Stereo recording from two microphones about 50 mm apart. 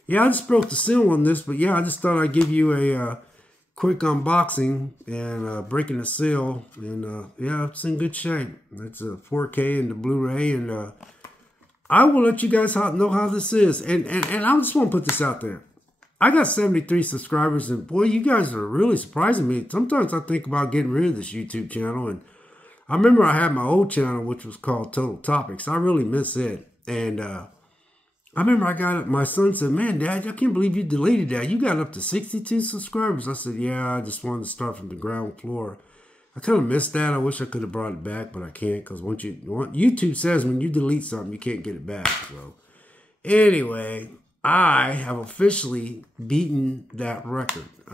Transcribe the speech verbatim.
yeah, I just broke the seal on this, but yeah, I just thought I'd give you a uh, quick unboxing and uh, breaking the seal. And uh, yeah, it's in good shape. It's a four K and the Blu-ray, and uh, I will let you guys how, know how this is. And, and, and I just want to put this out there. I got seventy-three subscribers, and boy, you guys are really surprising me. Sometimes I think about getting rid of this YouTube channel, and I remember I had my old channel, which was called Total Topics. I really miss it. And uh, I remember I got it. My son said, man, Dad, I can't believe you deleted that. You got up to sixty-two subscribers. I said, yeah, I just wanted to start from the ground floor. I kind of missed that. I wish I could have brought it back, but I can't, because once you YouTube says when you delete something, you can't get it back. So anyway, I have officially beaten that record.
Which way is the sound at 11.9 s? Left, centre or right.
Left.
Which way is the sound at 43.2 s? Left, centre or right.
Left.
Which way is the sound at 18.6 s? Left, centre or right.
Centre.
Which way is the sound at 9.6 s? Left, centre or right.
Left.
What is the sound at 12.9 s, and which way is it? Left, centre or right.
Speech, centre.